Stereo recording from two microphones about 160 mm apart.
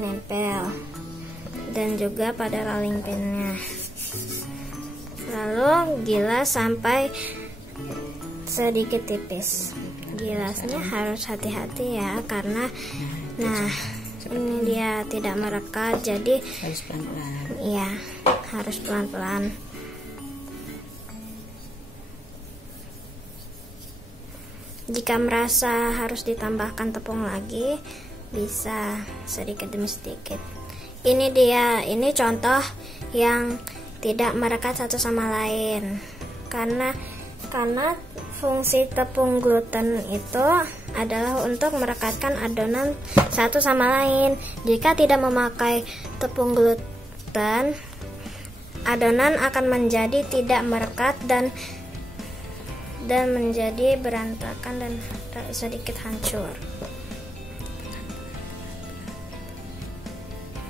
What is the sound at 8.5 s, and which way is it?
A woman's voice, 15° right (ahead or behind).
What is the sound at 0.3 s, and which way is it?
Music, 15° right (ahead or behind).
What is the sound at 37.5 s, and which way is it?
A woman's voice, 20° right (ahead or behind).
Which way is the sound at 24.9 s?
Centre (ahead or behind).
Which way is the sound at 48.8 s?
Centre (ahead or behind).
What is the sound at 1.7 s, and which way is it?
A woman's voice, centre (ahead or behind).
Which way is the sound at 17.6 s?
Centre (ahead or behind).